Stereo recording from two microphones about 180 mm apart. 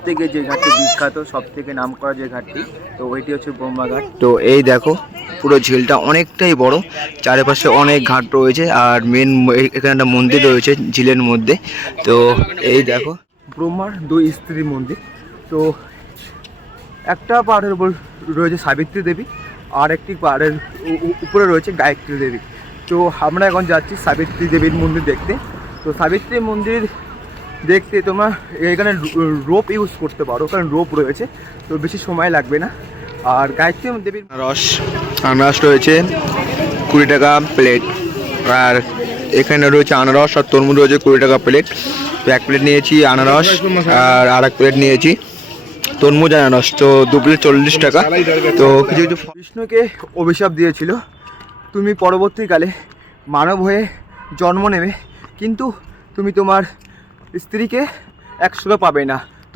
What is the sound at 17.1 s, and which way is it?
Speech, 10° right (ahead or behind).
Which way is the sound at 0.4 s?
20° left (ahead or behind).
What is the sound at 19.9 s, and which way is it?
A man's voice, 10° right (ahead or behind).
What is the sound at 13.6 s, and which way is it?
Speech, 10° right (ahead or behind).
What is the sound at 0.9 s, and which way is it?
Speech, 10° right (ahead or behind).